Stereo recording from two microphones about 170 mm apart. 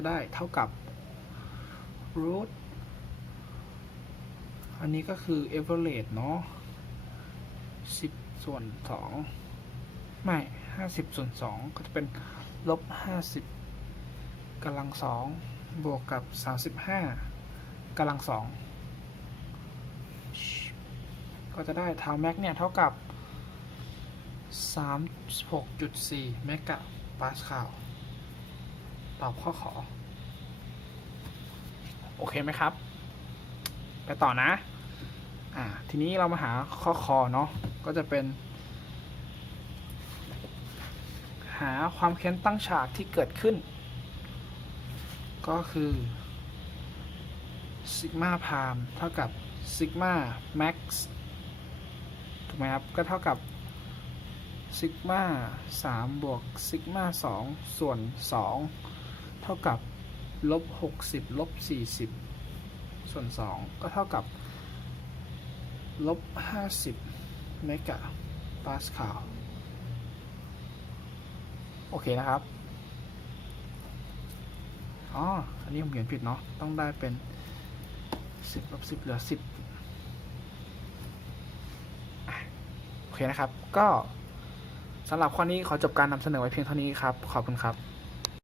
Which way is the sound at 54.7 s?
20° left (ahead or behind).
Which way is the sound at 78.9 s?
15° left (ahead or behind).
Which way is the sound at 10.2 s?
10° left (ahead or behind).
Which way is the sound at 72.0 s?
15° left (ahead or behind).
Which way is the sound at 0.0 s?
10° left (ahead or behind).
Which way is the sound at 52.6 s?
15° left (ahead or behind).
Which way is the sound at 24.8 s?
25° left (ahead or behind).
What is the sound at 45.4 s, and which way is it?
Speech, 5° right (ahead or behind).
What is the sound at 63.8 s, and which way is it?
Speech, 20° left (ahead or behind).